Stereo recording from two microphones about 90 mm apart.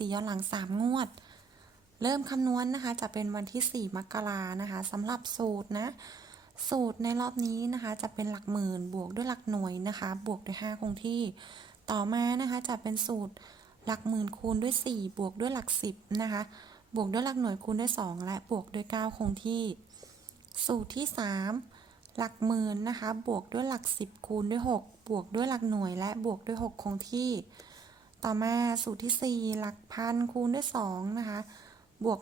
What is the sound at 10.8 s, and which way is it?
A woman's voice, 65° right (ahead or behind).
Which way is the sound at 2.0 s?
45° right (ahead or behind).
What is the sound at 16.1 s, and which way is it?
A woman's voice, 45° right (ahead or behind).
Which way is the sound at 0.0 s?
50° right (ahead or behind).